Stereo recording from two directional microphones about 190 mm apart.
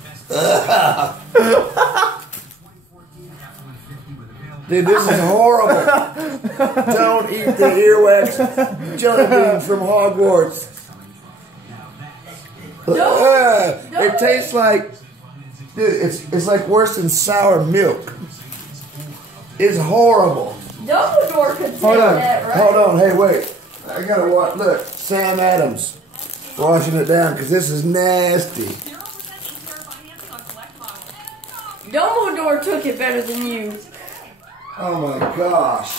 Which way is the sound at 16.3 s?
20° right (ahead or behind).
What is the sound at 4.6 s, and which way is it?
A man's voice, 10° right (ahead or behind).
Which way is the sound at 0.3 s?
Centre (ahead or behind).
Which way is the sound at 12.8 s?
15° right (ahead or behind).